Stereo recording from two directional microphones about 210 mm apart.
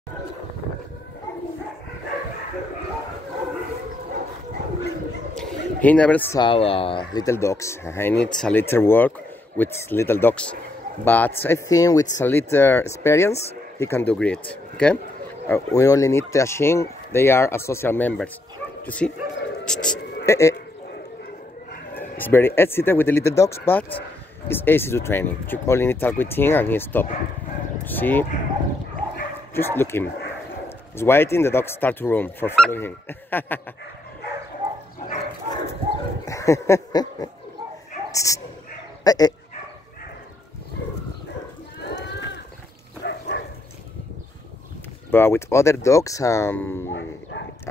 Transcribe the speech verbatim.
He never saw uh, little dogs. He needs a little work with little dogs, but I think with a little experience he can do great. Okay, uh, we only need to assume they are a social members. You see, it's very excited with the little dogs, but it's easy to train. You only need to talk with him and he stop. See, just look him. He's waiting. The dogs start to roam for following him. Hey, hey. But with other dogs, um,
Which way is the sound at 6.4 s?
25° left (ahead or behind).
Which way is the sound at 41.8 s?
55° left (ahead or behind).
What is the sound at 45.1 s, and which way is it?
Speech, 10° left (ahead or behind).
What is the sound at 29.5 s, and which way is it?
Speech, 10° left (ahead or behind).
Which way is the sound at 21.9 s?
10° left (ahead or behind).